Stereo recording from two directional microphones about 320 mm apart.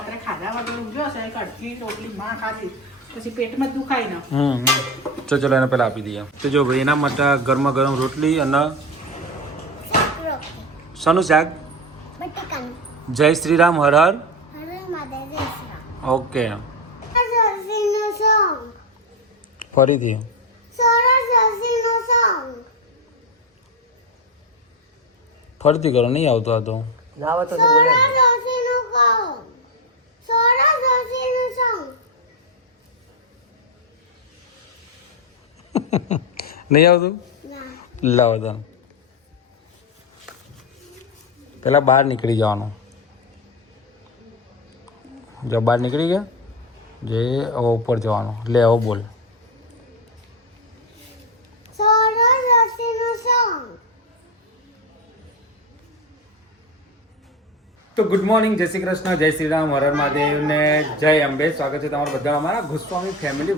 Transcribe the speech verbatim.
આપણે ખાધા વગર ઊંઘ્યો હશે કડકી રોટલી માં ખાધી પછી પેટમાં દુખાય ના હમ તો ચલો એને પહેલા આપી દઈએ તો જો ભાઈ એના માટે ગરમા ગરમ રોટલી અને શાનું શાક બટેકાનું જય શ્રી રામ હર હર ઓકે ફરીથી ફરીથી કરો નહીં આવતો આ તો નહીં આવતું લાવો તો પેલા બહાર નીકળી જવાનું જો બહાર નીકળી ગયા જે ઉપર જવાનું લે આવો બોલ તો ગુડ મોર્નિંગ જય શ્રી કૃષ્ણ જય શ્રી રામ હર હર મહાદેવ ને જય અંબે સ્વાગત છે તમારા બધા અમારા ગોસ્વામી ફેમિલી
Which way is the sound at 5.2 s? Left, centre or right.
Centre.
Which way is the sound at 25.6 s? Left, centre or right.
Centre.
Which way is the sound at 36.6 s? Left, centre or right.
Left.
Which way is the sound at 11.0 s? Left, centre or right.
Centre.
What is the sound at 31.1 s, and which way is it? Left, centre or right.
Child singing, left.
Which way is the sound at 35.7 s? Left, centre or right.
Left.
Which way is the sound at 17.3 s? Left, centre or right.
Left.